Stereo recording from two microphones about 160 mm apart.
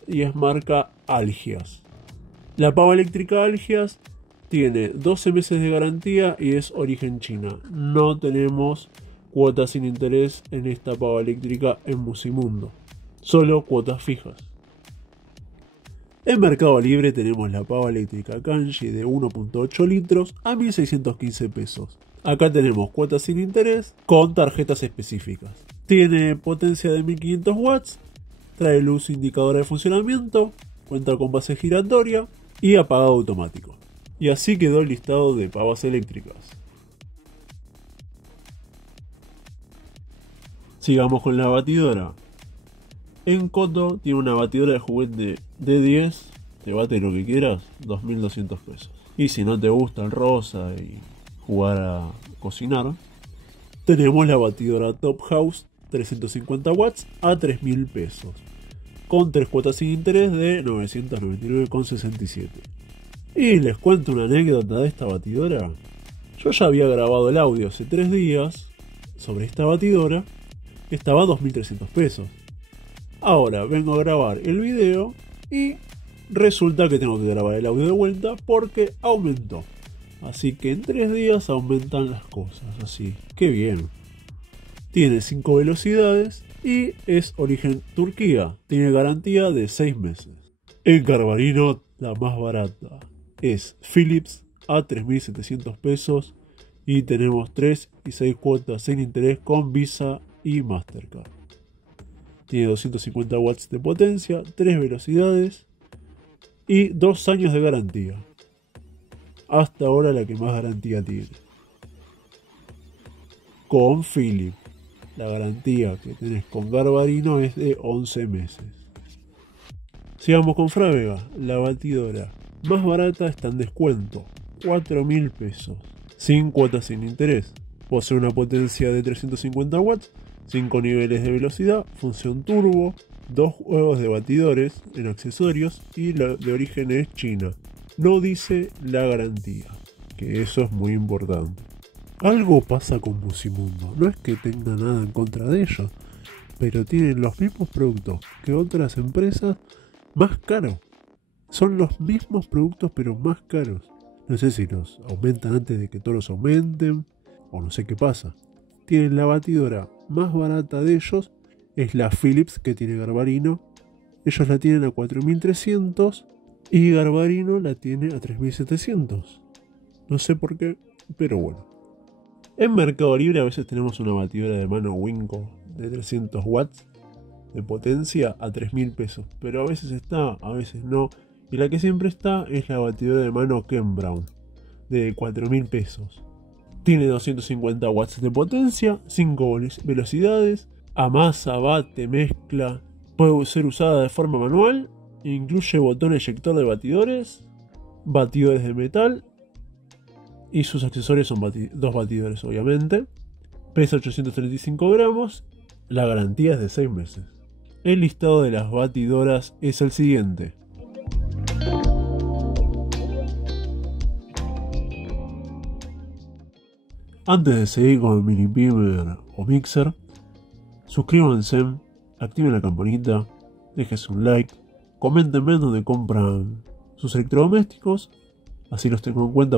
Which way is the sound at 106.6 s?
55° right (ahead or behind).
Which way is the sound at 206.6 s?
40° right (ahead or behind).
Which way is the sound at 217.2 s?
35° right (ahead or behind).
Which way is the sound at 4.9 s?
45° right (ahead or behind).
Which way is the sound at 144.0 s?
90° right.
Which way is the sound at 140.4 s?
45° right (ahead or behind).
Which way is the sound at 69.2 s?
50° right (ahead or behind).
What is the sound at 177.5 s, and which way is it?
Speech, 45° right (ahead or behind).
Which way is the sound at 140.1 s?
Centre (ahead or behind).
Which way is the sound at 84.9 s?
55° right (ahead or behind).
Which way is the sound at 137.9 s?
50° right (ahead or behind).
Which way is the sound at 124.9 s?
60° right (ahead or behind).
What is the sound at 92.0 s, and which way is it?
Speech, 60° right (ahead or behind).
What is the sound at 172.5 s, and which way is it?
Speech, 50° right (ahead or behind).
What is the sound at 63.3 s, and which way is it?
Speech, 55° right (ahead or behind).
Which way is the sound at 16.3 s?
60° right (ahead or behind).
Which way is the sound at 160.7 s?
90° right.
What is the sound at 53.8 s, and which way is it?
Speech, 55° right (ahead or behind).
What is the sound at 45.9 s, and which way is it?
Speech, 45° right (ahead or behind).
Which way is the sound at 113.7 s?
55° right (ahead or behind).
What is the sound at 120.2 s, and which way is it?
Speech, 50° right (ahead or behind).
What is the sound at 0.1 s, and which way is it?
Speech, 45° right (ahead or behind).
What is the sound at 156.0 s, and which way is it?
Speech, 90° right.